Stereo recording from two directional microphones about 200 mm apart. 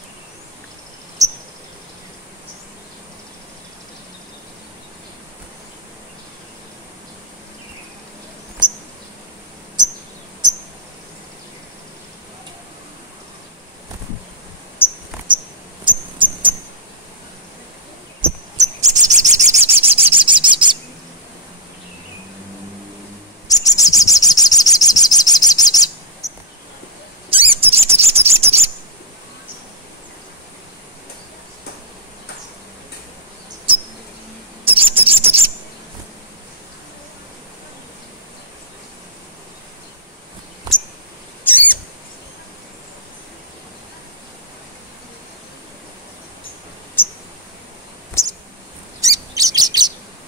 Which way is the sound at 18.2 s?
35° right (ahead or behind).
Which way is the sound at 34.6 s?
25° right (ahead or behind).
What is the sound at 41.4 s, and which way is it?
Owl, 10° left (ahead or behind).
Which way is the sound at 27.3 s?
25° right (ahead or behind).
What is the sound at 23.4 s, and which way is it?
Bird, 20° left (ahead or behind).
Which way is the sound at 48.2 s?
15° left (ahead or behind).